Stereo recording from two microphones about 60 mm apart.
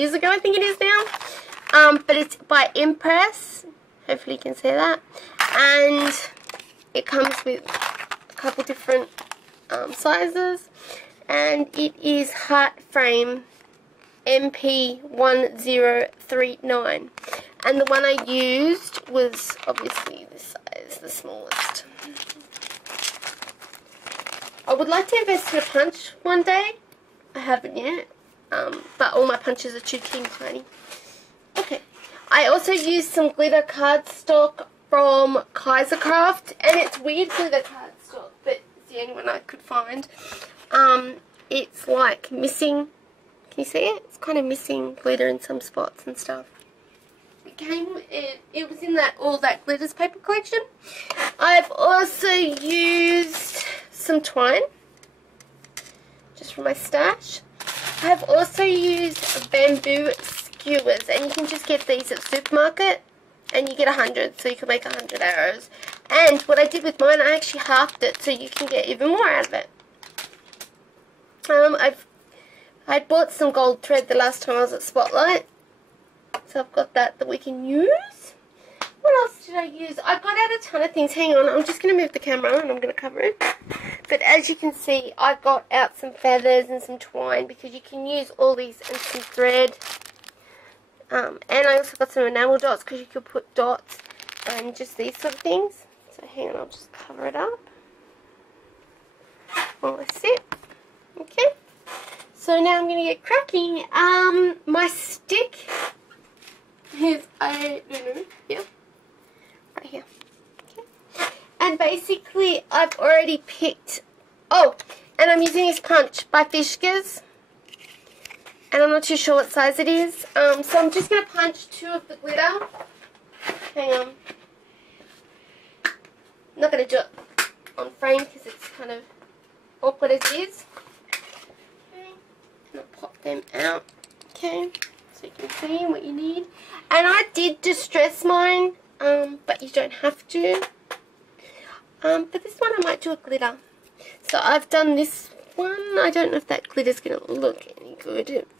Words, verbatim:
years ago, I think it is now. Um, but it's by Impress. Hopefully you can see that. And it comes with a couple different um, sizes. And it is Heart Frame M P one zero three nine. And the one I used was obviously this size, the smallest. I would like to invest in a punch one day. I haven't yet. Um, but all my punches are too teeny tiny. Okay. I also used some glitter cardstock from Kaisercraft. And it's weird glitter cardstock, but it's the only one I could find. Um, it's like missing. Can you see it? It's kind of missing glitter in some spots and stuff. It came, it, it was in that All That Glitters paper collection. I've also used some twine, just for my stash. I've also used bamboo skewers, and you can just get these at the supermarket, and you get a hundred, so you can make a hundred arrows. And what I did with mine, I actually halved it, so you can get even more out of it. Um, I've I bought some gold thread the last time I was at Spotlight, so I've got that that we can use. What else did I use? I got out a ton of things. Hang on, I'm just going to move the camera and I'm going to cover it. But as you can see, I got out some feathers and some twine, because you can use all these, and some thread. Um, and I also got some enamel dots, because you could put dots and just these sort of things. So hang on, I'll just cover it up while I sit. Okay. So now I'm going to get cracking. Um, my stick is, I don't know, yeah, right here. Okay. And basically, I've already picked, oh, and I'm using this punch by Fiskars. And I'm not too sure what size it is. Um, so I'm just going to punch two of the glitter. Hang on. I'm not going to do it on frame because it's kind of awkward as it is. I'm going to pop them out, okay, so you can see what you need. And I did distress mine, um, but you don't have to. Um, but this one I might do a glitter. So I've done this one. I don't know if that glitter's going to look any good.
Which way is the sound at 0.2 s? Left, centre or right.
Centre.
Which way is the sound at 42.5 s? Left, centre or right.
Centre.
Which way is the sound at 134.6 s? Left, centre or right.
Right.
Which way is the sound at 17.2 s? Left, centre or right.
Centre.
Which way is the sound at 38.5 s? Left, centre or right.
Right.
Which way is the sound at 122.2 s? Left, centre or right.
Right.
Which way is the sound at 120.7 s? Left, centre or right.
Centre.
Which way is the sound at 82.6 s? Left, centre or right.
Left.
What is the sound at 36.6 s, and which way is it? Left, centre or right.
Speech, centre.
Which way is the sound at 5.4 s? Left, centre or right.
Centre.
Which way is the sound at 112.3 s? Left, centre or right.
Centre.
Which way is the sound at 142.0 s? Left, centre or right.
Centre.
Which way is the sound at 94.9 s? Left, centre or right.
Centre.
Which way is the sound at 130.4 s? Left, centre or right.
Centre.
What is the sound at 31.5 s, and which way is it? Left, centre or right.
Cough, centre.